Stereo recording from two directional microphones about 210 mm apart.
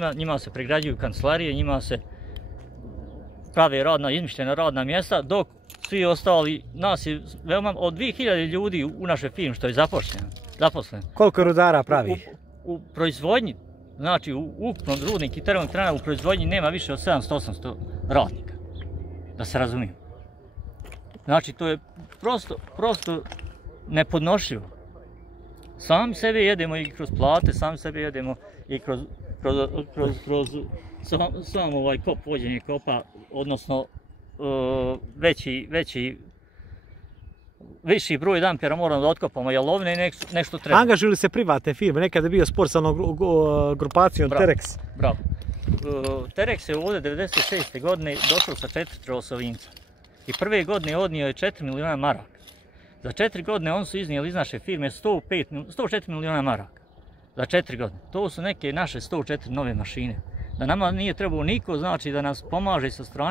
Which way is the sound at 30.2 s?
35° left (ahead or behind).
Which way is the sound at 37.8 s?
Centre (ahead or behind).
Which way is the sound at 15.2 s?
Centre (ahead or behind).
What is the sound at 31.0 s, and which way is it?
Speech, 45° left (ahead or behind).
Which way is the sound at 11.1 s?
10° right (ahead or behind).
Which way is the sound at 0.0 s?
Centre (ahead or behind).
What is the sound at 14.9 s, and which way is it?
Speech, 25° right (ahead or behind).